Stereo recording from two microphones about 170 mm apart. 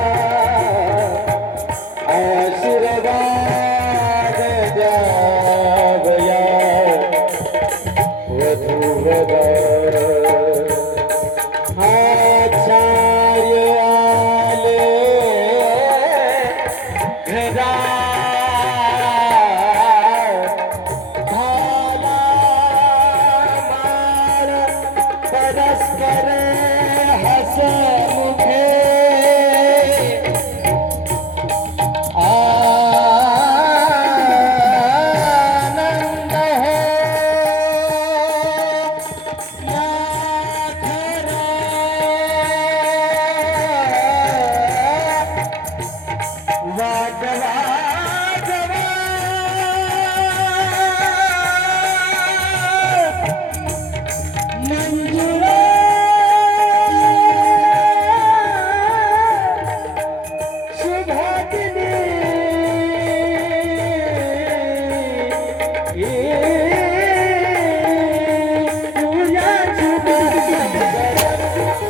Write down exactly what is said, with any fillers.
आशीर्वाद द्यावया वधूवर आचार्य आले घरा भाला मार परस्पर हसमुखे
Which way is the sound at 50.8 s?
75° left (ahead or behind).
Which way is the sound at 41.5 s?
35° left (ahead or behind).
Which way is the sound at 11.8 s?
60° right (ahead or behind).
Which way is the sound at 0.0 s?
15° right (ahead or behind).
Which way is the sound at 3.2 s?
10° right (ahead or behind).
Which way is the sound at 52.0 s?
65° left (ahead or behind).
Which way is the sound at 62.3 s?
5° right (ahead or behind).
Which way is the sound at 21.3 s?
30° right (ahead or behind).